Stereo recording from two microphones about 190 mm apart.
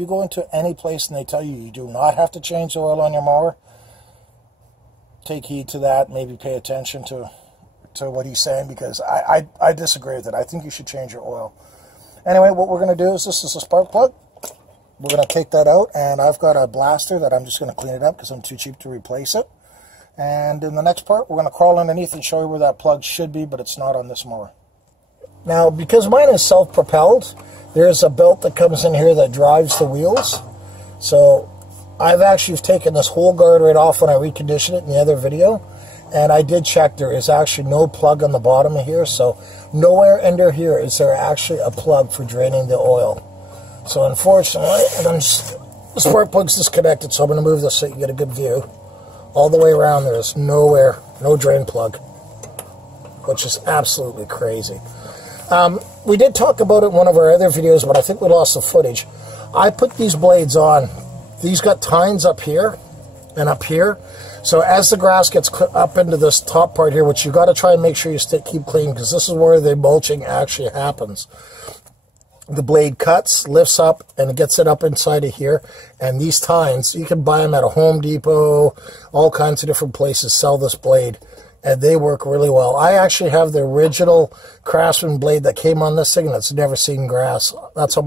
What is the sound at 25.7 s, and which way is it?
Speech, 20° right (ahead or behind).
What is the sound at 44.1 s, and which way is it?
Speech, 25° right (ahead or behind).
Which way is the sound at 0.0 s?
25° right (ahead or behind).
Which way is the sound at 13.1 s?
55° right (ahead or behind).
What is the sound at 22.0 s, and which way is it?
Speech, 40° right (ahead or behind).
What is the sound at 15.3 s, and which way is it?
Speech, 40° right (ahead or behind).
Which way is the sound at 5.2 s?
30° right (ahead or behind).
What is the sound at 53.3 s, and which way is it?
Speech, 25° right (ahead or behind).